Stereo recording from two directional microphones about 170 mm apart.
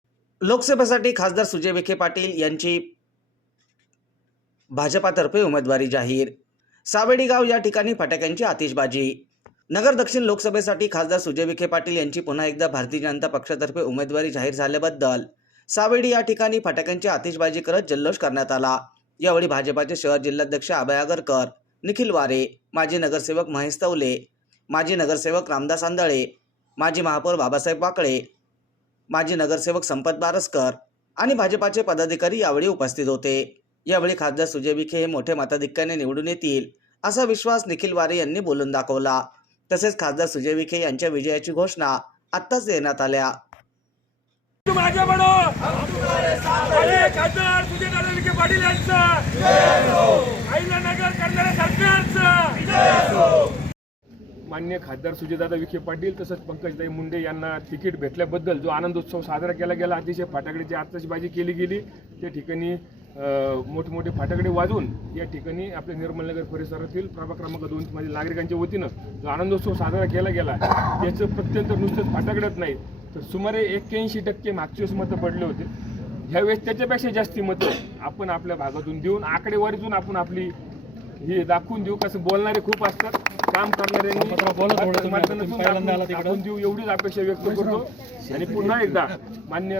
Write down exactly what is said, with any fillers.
लोकसभेसाठी खासदार सुजय विखे पाटील यांची भाजपातर्फे उमेदवारी जाहीर। सावेडी गाव या ठिकाणी फटाक्यांची आतिषबाजी। नगर दक्षिण लोकसभेसाठी खासदार सुजय विखे पाटील यांची पुन्हा एकदा भारतीय जनता पक्षातर्फे उमेदवारी जाहीर झाल्याबद्दल सावेडी या ठिकाणी फटाक्यांची आतिषबाजी करत जल्लोष करण्यात आला। यावेळी भाजपाचे शहर जिल्हाध्यक्ष अभय आगरकर, निखिल वारे, माजी नगरसेवक महेश तवले, माजी नगरसेवक रामदास आंधळे, माजी महापौर बाबासाहेब वाकळे, माजी नगरसेवक संपत बारसकर आणि भाजपाचे पदाधिकारी यावेळी उपस्थित होते। यावेळी खासदार सुजय विखे हे मोठे मताधिक्याने निवडून येतील असा विश्वास निखिल वारे यांनी बोलून दाखवला। तसेच खासदार सुजय विखे यांच्या विजयाची घोषणा आत्ताच देण्यात आल्या। खासदार सुजय विखे पाटील मान्य खासदार सुजयदादा विखे पाटील तसंच पंकजताई मुंडे यांना तिकीट भेटल्याबद्दल जो आनंदोत्सव साजरा केला गेला, अतिशय फटाकड्याची आतिषबाजी केली गेली। त्या ठिकाणी मोठमोठे फटाकडे वाजवून या ठिकाणी आपल्या निर्मलनगर परिसरातील प्रभाग क्रमांक दोन मधील नागरिकांच्या वतीनं जो आनंदोत्सव साजरा केला गेला त्याचं प्रत्यंतर नुसतंच फटाकड्यात नाही तर सुमारे एक्क्याऐंशी टक्के मागच्या वेळेस मतं पडले होते। ह्यावेळेस त्याच्यापेक्षा जास्ती मतं आपण आपल्या भागातून देऊन आकडेवारीतून आपण आपली हे दाखवून देऊ। कसं बोलणारे खूप असतात, काम करणाऱ्यांनी दाखवून देऊ एवढीच अपेक्षा व्यक्त करतो। आणि पुन्हा एकदा मान्य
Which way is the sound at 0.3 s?
15° left (ahead or behind).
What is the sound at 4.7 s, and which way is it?
Speech, 15° left (ahead or behind).